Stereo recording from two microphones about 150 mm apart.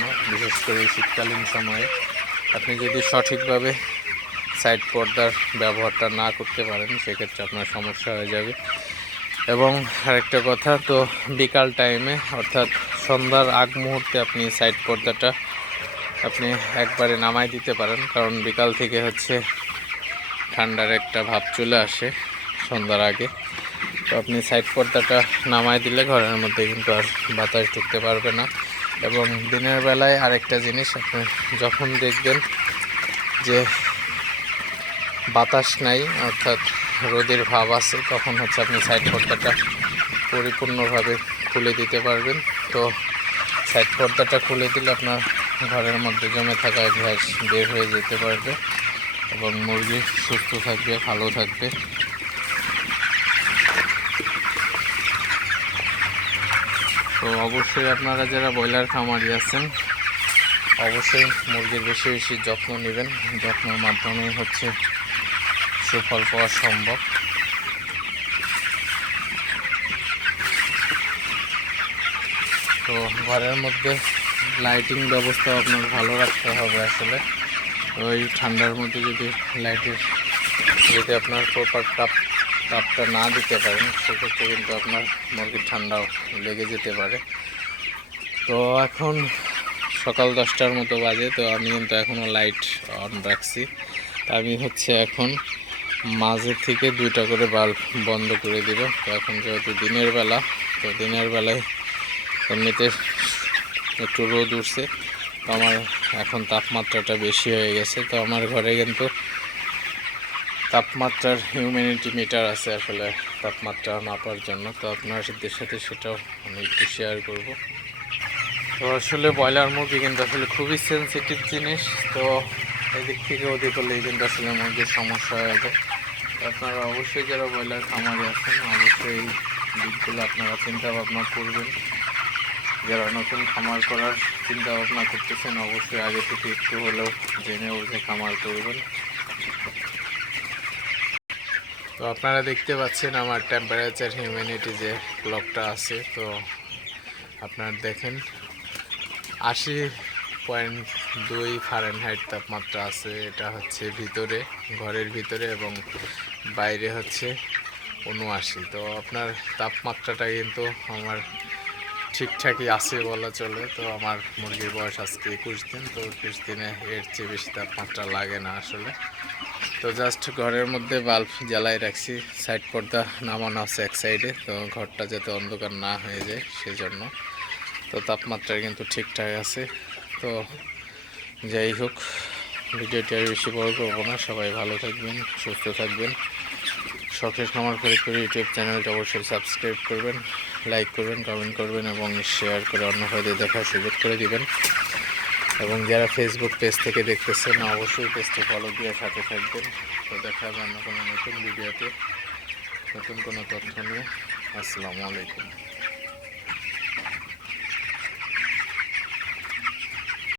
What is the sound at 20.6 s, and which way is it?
Speech, 5° right (ahead or behind).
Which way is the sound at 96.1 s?
45° right (ahead or behind).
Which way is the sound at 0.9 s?
25° right (ahead or behind).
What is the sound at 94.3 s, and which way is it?
Speech, 50° right (ahead or behind).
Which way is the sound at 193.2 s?
20° left (ahead or behind).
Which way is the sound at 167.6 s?
Centre (ahead or behind).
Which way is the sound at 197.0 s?
10° right (ahead or behind).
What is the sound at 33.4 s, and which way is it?
Speech, 25° right (ahead or behind).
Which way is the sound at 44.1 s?
20° right (ahead or behind).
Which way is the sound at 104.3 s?
35° right (ahead or behind).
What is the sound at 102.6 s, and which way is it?
Bird, 35° right (ahead or behind).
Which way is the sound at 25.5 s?
5° right (ahead or behind).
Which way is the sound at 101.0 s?
45° right (ahead or behind).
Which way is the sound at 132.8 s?
5° left (ahead or behind).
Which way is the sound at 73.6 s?
35° right (ahead or behind).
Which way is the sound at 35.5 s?
25° right (ahead or behind).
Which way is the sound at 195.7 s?
15° left (ahead or behind).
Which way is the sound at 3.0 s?
30° right (ahead or behind).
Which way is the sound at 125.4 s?
25° right (ahead or behind).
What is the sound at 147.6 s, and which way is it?
Speech, 5° left (ahead or behind).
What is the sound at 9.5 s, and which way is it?
Speech, 15° right (ahead or behind).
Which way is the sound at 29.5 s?
20° right (ahead or behind).